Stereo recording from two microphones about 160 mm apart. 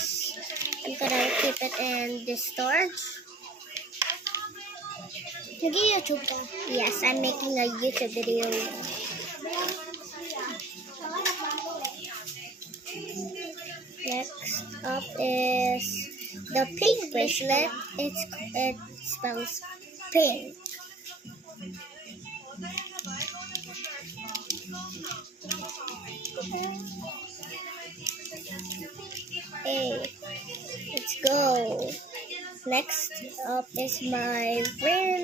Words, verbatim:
I'm gonna keep it in this storage. Nag-YouTube ka? Yes, I'm making a YouTube video. Next up is the pink bracelet. It's it spells pink. Hey, let's go. Next up is my ring.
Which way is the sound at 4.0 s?
20° right (ahead or behind).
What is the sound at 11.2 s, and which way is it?
Hands, 20° right (ahead or behind).